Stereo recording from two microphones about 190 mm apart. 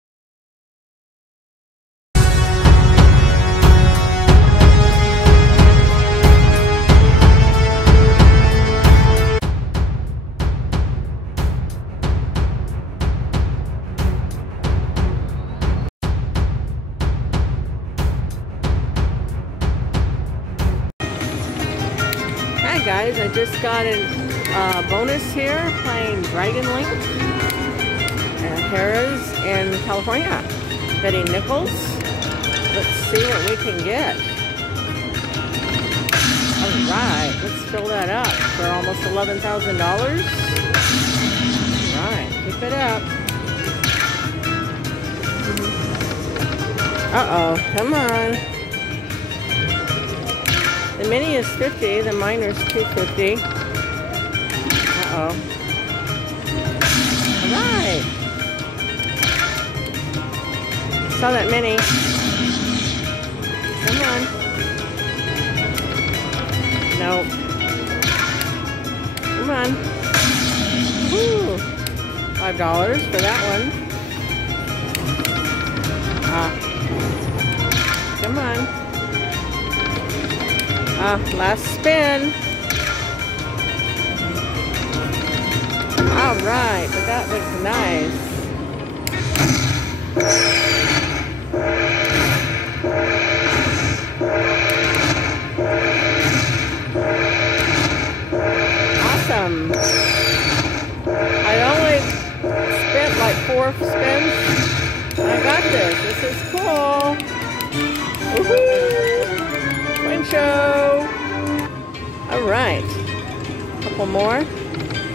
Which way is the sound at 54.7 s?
20° right (ahead or behind).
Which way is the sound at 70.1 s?
20° right (ahead or behind).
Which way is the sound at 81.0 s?
Centre (ahead or behind).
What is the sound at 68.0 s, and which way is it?
Music, 20° right (ahead or behind).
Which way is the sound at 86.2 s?
Centre (ahead or behind).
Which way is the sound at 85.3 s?
20° right (ahead or behind).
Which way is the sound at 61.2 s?
5° left (ahead or behind).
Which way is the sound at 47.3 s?
5° left (ahead or behind).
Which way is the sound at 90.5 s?
20° right (ahead or behind).